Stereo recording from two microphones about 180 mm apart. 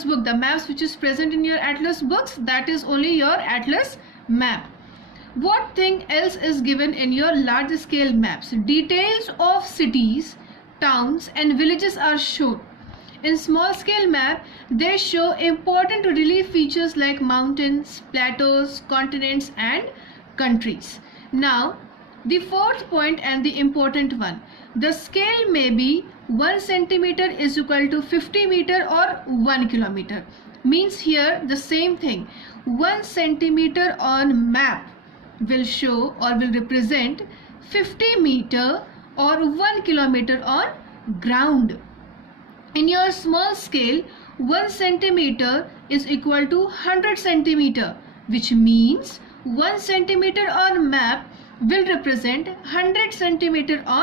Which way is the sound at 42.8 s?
60° left (ahead or behind).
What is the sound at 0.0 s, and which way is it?
A woman's voice, 55° left (ahead or behind).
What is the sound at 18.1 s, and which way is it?
A woman's voice, 60° left (ahead or behind).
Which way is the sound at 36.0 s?
60° left (ahead or behind).